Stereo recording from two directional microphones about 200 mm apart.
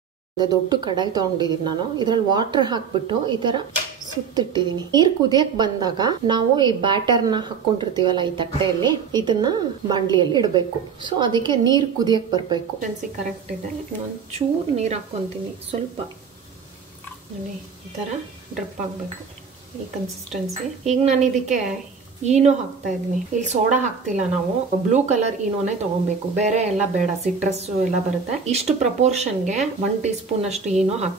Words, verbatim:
ದೊಡ್ಡ ಕಡಾಯಿ ತಗೊಂಡಿದ್ದೀನಿ ನಾನು. ಇದರಲ್ಲಿ ವಾಟರ್ ಹಾಕ್ಬಿಟ್ಟು ಈ ತರ ಸುತ್ತಿಟ್ಟಿದೀನಿ. ನೀರ್ ಕುದಿಯಕ್ ಬಂದಾಗ ನಾವು ಈ ಬ್ಯಾಟರ್ ನ ಹಾಕೊಂಡಿರ್ತೀವಲ್ಲ ಈ ತಟ್ಟೆಯಲ್ಲಿ, ಇದನ್ನ ಬಾಂಡ್ಲಿಯಲ್ಲಿ ಇಡಬೇಕು. ಸೊ ಅದಕ್ಕೆ ನೀರ್ ಕುದಿಯಕ್ ಬರ್ಬೇಕು. ಕರೆಕ್ಟ್ ಇದೆ. ನಾನು ಚೂರ್ ನೀರ್ ಹಾಕೊಂತೀನಿ, ಸ್ವಲ್ಪ ನೋಡಿ ಈ ತರ ಡ್ರಿಪ್ ಆಗ್ಬೇಕು ಈ ಕನ್ಸಿಸ್ಟೆನ್ಸಿ. ಈಗ ನಾನು ಇದಕ್ಕೆ ಈನೋ ಹಾಕ್ತಾ ಇದೀನಿ. ಇಲ್ಲಿ ಸೋಡಾ ಹಾಕ್ತಿಲ್ಲ ನಾವು, ಬ್ಲೂ ಕಲರ್ ಈನೋನೇ ತಗೊಬೇಕು, ಬೇರೆ ಎಲ್ಲ ಬೇಡ. ಸಿಟ್ರಸ್ ಎಲ್ಲ ಬರುತ್ತೆ. ಇಷ್ಟು ಪ್ರಪೋರ್ಷನ್ಗೆ ಒನ್ ಟೀ ಸ್ಪೂನ್ ಅಷ್ಟು ಈನೋ ಹಾಕ್ತೀನಿ.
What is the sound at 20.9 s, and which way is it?
Speech, 35° right (ahead or behind).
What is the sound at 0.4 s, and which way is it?
Speech, 20° right (ahead or behind).